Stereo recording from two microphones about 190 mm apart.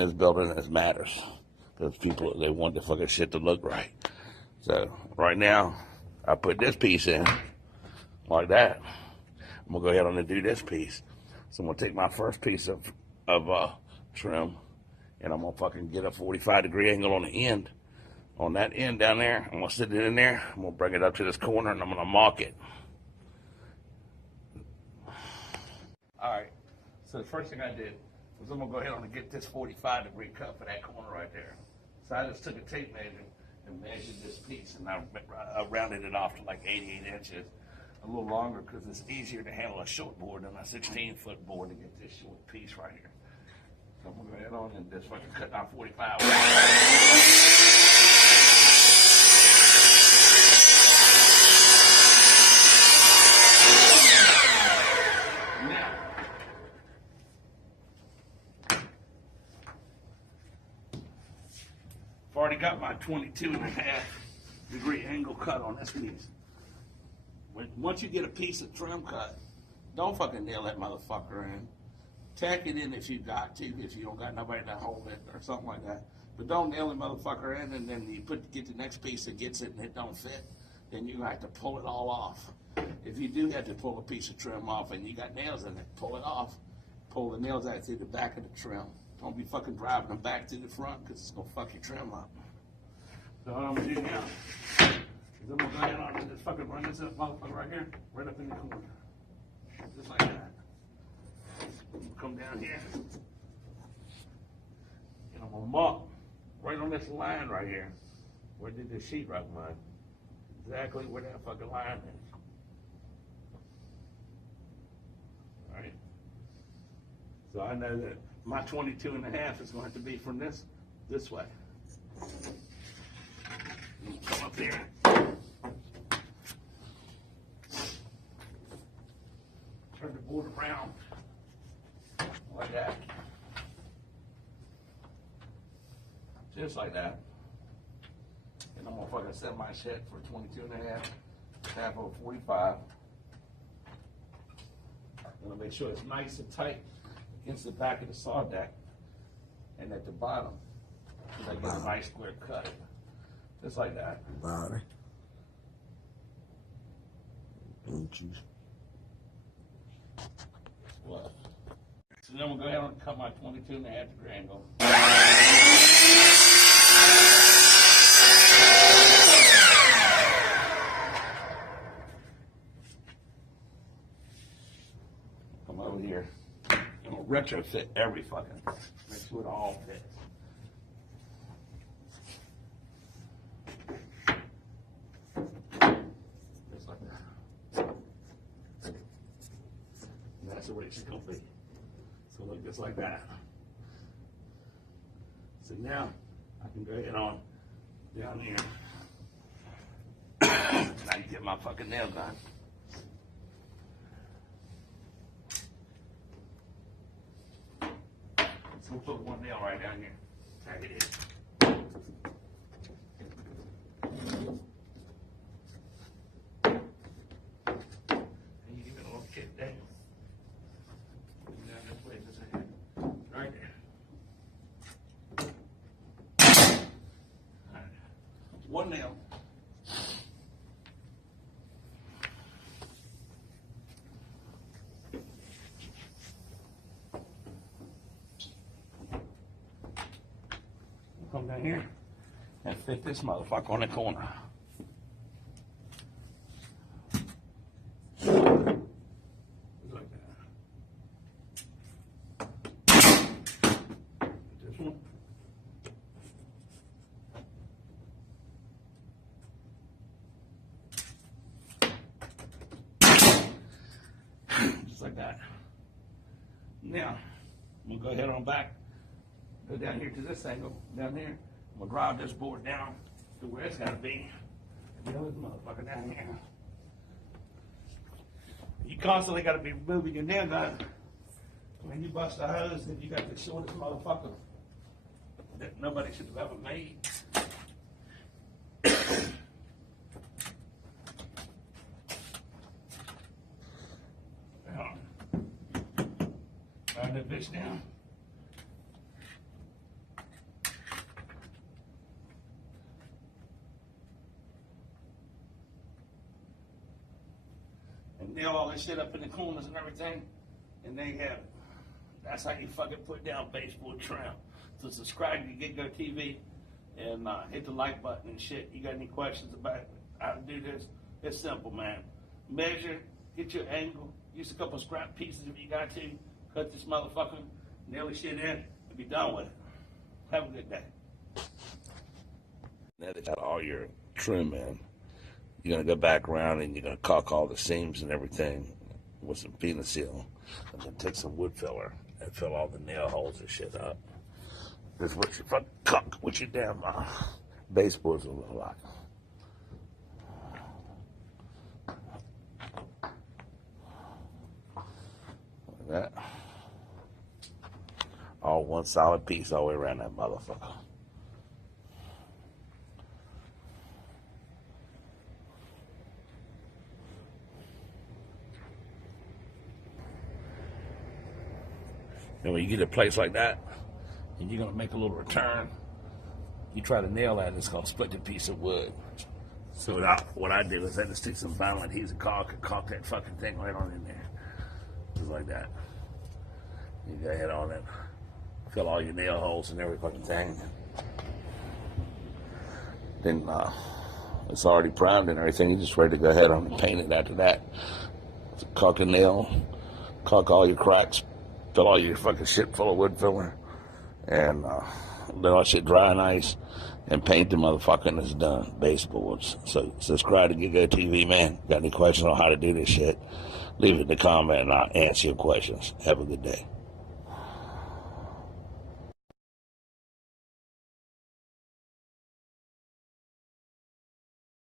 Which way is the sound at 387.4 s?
5° right (ahead or behind).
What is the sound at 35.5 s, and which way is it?
Speech, 10° right (ahead or behind).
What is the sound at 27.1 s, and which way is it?
Speech, centre (ahead or behind).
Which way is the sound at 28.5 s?
Centre (ahead or behind).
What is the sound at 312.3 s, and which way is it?
A man's voice, 20° right (ahead or behind).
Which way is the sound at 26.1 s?
Centre (ahead or behind).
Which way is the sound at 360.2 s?
15° right (ahead or behind).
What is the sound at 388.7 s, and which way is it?
Speech, 15° right (ahead or behind).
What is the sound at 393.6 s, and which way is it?
Speech, 25° right (ahead or behind).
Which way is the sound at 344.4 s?
20° right (ahead or behind).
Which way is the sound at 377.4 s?
20° right (ahead or behind).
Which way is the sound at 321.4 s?
10° right (ahead or behind).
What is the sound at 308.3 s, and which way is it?
A man's voice, 20° right (ahead or behind).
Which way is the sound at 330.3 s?
10° right (ahead or behind).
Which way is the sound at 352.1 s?
Centre (ahead or behind).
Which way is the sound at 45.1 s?
5° left (ahead or behind).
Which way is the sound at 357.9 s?
5° right (ahead or behind).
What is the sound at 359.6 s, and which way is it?
Speech, 5° right (ahead or behind).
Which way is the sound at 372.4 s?
5° right (ahead or behind).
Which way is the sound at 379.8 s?
20° right (ahead or behind).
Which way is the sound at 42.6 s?
Centre (ahead or behind).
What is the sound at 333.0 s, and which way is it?
Speech, centre (ahead or behind).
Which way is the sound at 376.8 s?
20° right (ahead or behind).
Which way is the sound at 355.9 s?
Centre (ahead or behind).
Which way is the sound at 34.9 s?
Centre (ahead or behind).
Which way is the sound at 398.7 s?
35° right (ahead or behind).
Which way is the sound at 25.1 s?
Centre (ahead or behind).